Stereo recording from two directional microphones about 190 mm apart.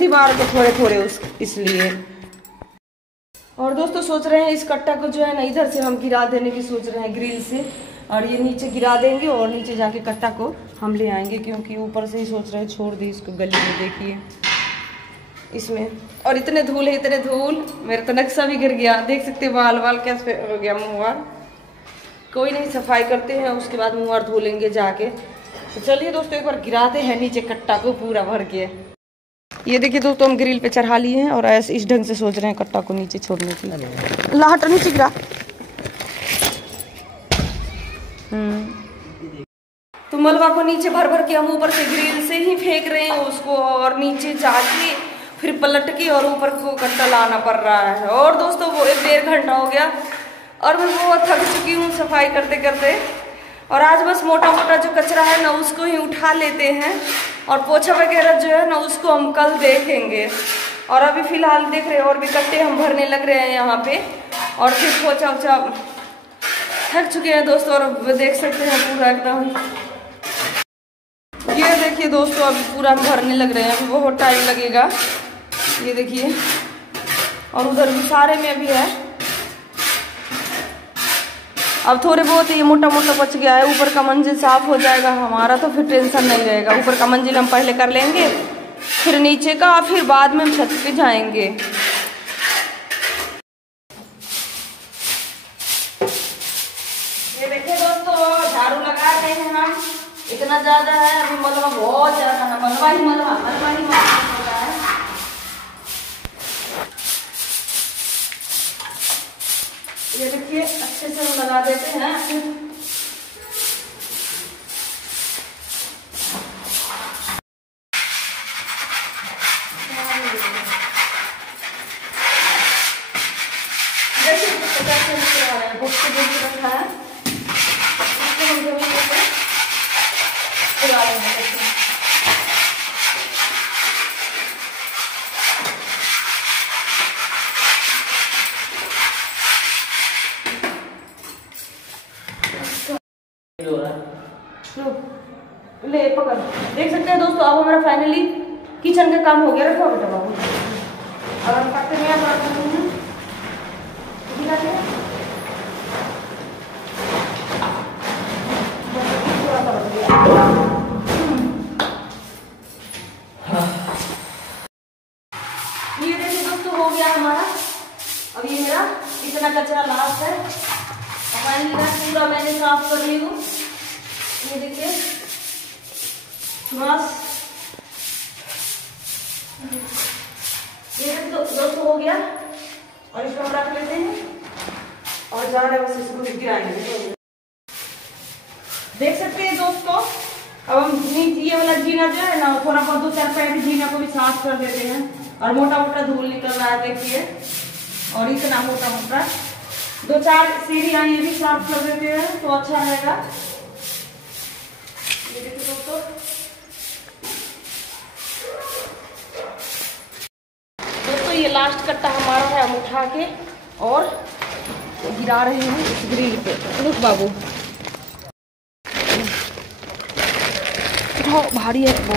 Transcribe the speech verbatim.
दीवार को थोड़े थोड़े उस इसलिए। और दोस्तों सोच रहे हैं इस कट्टा को जो है ना इधर से हम गिरा देने की सोच रहे हैं ग्रिल से, और ये नीचे गिरा देंगे और नीचे जाके कट्टा को हम ले आएंगे, क्योंकि ऊपर से ही सोच रहे हैं छोड़ दी इसको गली में। देखिए इसमें, और इतने धूल है, इतने धूल, मेरा तो नक्शा भी गिर गया, देख सकते हैं बाल बाल कैसे हो गया, मुँहवार। कोई नहीं, सफाई करते हैं उसके बाद मुँहवार धुलेंगे जाके। तो चलिए दोस्तों एक बार गिराते हैं नीचे कट्टा को पूरा भर के। ये देखिए दोस्तों हम ग्रिल पे चढ़ा लिए हैं और ऐसे इस ढंग से सोच रहे हैं कट्टा को नीचे छोड़ने की। लाहट नीचे गिरा। हम्म तो मलबा को नीचे भर भर के हम ऊपर से ग्रिल से ही फेंक रहे हैं उसको, और नीचे जाके फिर पलट के और ऊपर को कट्टा लाना पड़ रहा है। और दोस्तों वो एक डेढ़ घंटा हो गया और मैं बहुत थक चुकी हूँ सफाई करते करते। और आज बस मोटा मोटा जो कचरा है ना उसको ही उठा लेते हैं, और पोछा वगैरह जो है ना उसको हम कल देखेंगे। और अभी फिलहाल देख रहे हैं और भी कट्टे हम भरने लग रहे हैं यहाँ पे, और फिर पोछा वोछा थक चुके हैं दोस्तों। और देख सकते हैं पूरा एकदम, ये देखिए दोस्तों अभी पूरा हम भरने लग रहे हैं, अभी बहुत टाइम लगेगा। ये देखिए, और उधर भी सारे में भी है। अब थोड़े बहुत ये मोटा मोटा बच गया है, ऊपर का मंजिल साफ हो जाएगा हमारा तो फिर टेंशन नहीं रहेगा। ऊपर का मंजिल हम पहले कर लेंगे, फिर नीचे का, फिर बाद में हम छत पे जाएंगे। ये देखिए दोस्तों झाड़ू लगा रहे हैं हम, इतना ज्यादा है अभी, मलबा बहुत ज्यादा है, मलबा ही मलबा मलबा ही मलबा हो रहा है। ये देखिए अच्छे से हम लगा देते हैं। देखिए रखा है, इसको हम जमीन पे फुला लेंगे। ले पकड़, देख सकते हैं दोस्तों अब हमारा फाइनली किचन का काम हो गया। रखो बेटा बाबू, अब हम कट्टे में ये देखिए दोस्तों हो गया हमारा। अब ये मेरा इतना कचरा लास्ट है, पूरा मैंने साफ कर ली हूँ। ये देखिए बस, ये दोस्तों हो गया, और इसको हम रख लेते हैं और जा रहे हैं बस इसको गिराएंगे। देख सकते हैं दोस्तों अब हम ये वाला जीना जो है ना थोड़ा बहुत दो चार पैर जीना को भी साफ कर देते हैं, और मोटा मोटा धूल निकल रहा है देखिए, और इतना मोटा मोटा दो चार सीढ़ियाँ ये भी साफ कर देते हैं तो अच्छा रहेगा। ये देखिए दोस्तों दोस्तों ये लास्ट कट्टा हमारा है, हम उठा के और गिरा रहे हैं इस ग्रिल पे। रुक बाबू, भारी है।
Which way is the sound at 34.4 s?
10° left (ahead or behind).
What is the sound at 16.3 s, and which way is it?
A woman's voice, 5° right (ahead or behind).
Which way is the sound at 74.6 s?
Centre (ahead or behind).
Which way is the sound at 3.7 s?
5° right (ahead or behind).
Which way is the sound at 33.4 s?
65° left (ahead or behind).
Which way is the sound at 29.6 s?
5° left (ahead or behind).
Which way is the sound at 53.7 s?
5° right (ahead or behind).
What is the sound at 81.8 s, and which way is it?
A woman's voice, 5° right (ahead or behind).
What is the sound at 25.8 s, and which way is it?
A woman's voice, 5° right (ahead or behind).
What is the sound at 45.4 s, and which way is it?
A woman's voice, centre (ahead or behind).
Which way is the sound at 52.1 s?
Centre (ahead or behind).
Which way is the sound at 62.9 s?
Centre (ahead or behind).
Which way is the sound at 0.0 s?
20° right (ahead or behind).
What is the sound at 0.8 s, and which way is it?
Speech, 10° right (ahead or behind).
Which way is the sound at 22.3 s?
Centre (ahead or behind).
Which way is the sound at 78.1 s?
5° left (ahead or behind).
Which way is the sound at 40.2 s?
Centre (ahead or behind).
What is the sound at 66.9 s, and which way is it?
A woman's voice, centre (ahead or behind).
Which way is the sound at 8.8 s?
10° right (ahead or behind).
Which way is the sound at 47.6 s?
Centre (ahead or behind).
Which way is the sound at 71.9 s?
Centre (ahead or behind).